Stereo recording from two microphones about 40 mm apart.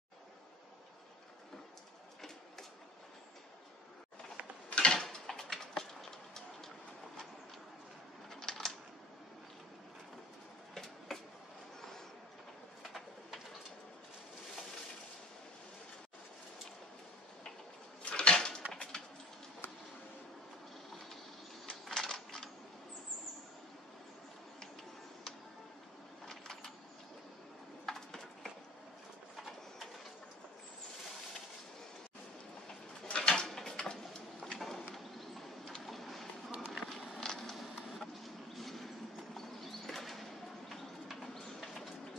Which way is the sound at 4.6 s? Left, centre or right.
Left.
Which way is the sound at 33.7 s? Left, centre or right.
Centre.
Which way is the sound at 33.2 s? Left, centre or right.
Left.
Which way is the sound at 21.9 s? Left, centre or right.
Centre.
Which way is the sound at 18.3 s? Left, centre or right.
Centre.